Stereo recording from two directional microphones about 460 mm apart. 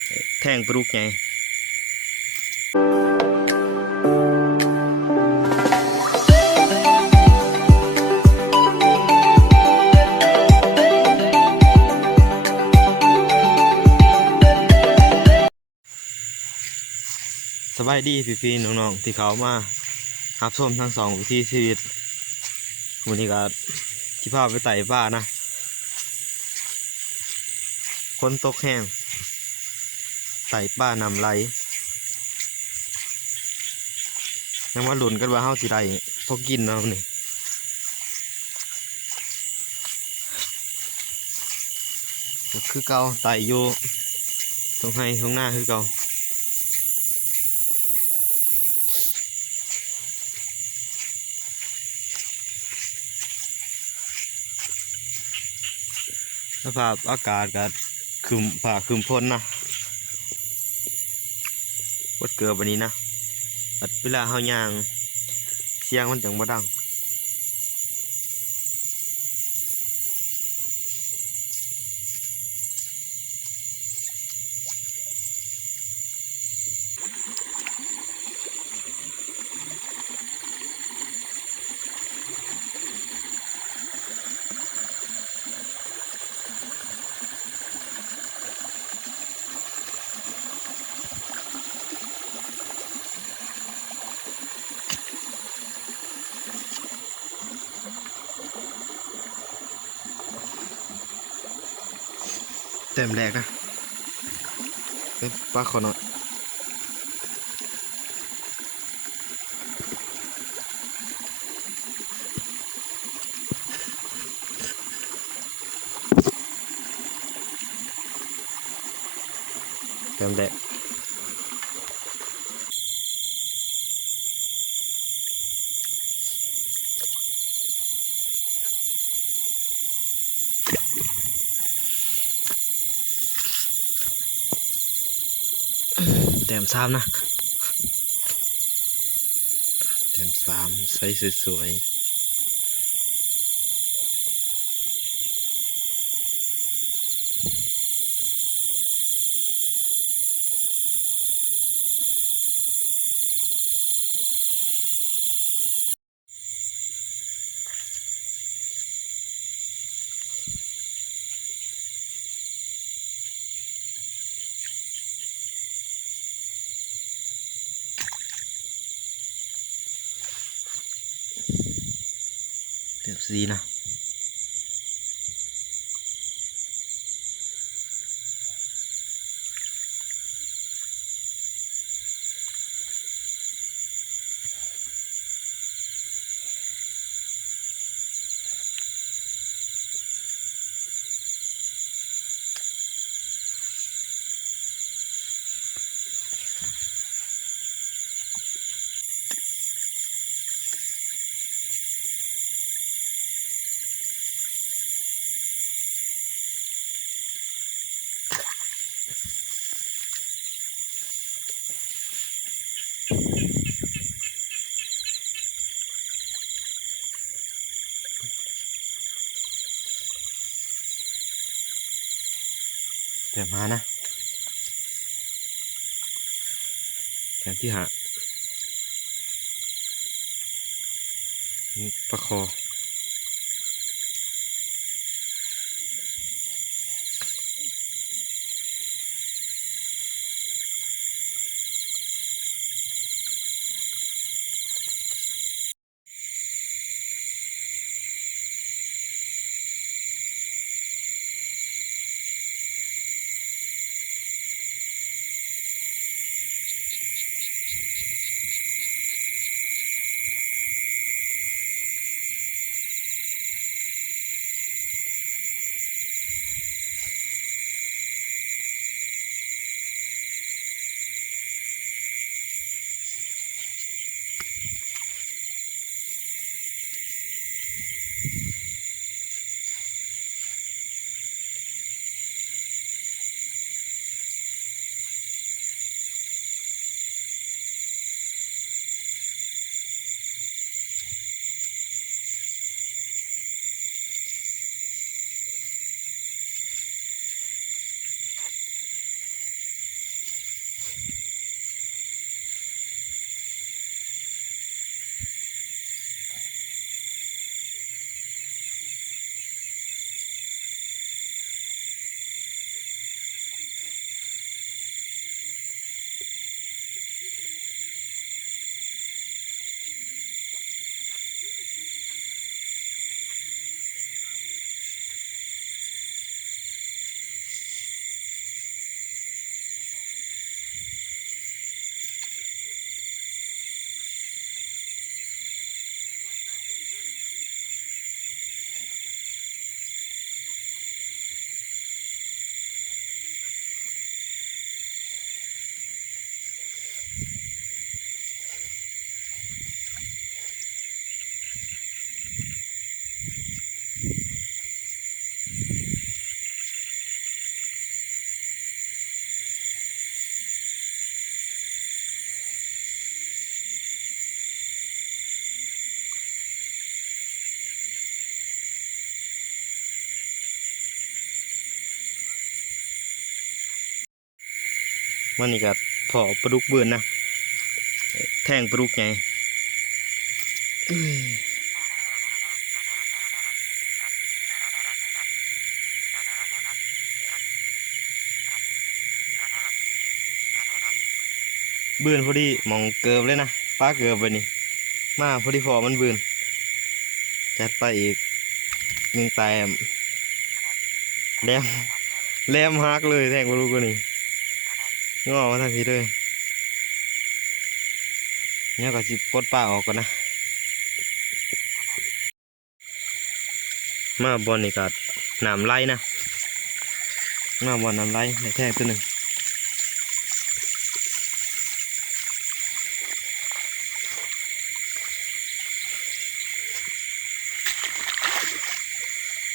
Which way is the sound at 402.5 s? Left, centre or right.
Left.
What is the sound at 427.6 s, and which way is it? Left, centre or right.
Splash, left.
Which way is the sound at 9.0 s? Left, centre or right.
Centre.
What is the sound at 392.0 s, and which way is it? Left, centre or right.
Speech, left.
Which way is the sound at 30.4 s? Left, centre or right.
Left.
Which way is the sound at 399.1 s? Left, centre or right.
Left.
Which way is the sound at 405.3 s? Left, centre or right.
Left.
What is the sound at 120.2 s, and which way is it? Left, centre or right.
Speech, left.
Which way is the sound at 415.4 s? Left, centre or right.
Left.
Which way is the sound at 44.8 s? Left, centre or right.
Left.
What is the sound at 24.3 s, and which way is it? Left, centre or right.
Speech, left.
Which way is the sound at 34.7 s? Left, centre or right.
Left.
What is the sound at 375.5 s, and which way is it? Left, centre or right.
Cricket, left.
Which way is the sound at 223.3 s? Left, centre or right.
Left.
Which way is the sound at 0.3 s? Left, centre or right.
Left.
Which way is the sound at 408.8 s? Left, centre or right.
Left.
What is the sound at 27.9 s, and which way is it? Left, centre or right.
Cricket, left.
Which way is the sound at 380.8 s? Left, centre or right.
Left.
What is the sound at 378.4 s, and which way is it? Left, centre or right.
Speech, left.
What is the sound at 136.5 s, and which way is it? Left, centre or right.
Speech, left.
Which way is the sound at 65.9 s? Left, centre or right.
Left.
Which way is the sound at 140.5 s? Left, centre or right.
Left.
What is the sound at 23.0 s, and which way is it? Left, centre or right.
Speech, left.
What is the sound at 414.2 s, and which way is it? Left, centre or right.
Speech, left.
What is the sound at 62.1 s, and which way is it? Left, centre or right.
Speech, left.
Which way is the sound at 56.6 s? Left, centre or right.
Left.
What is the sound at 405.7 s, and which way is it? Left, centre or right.
Speech, left.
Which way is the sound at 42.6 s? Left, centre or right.
Left.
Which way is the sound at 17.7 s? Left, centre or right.
Left.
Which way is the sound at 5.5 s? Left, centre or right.
Centre.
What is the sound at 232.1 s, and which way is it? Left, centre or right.
Speech, left.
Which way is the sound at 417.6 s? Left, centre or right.
Left.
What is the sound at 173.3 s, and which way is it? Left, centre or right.
Speech, left.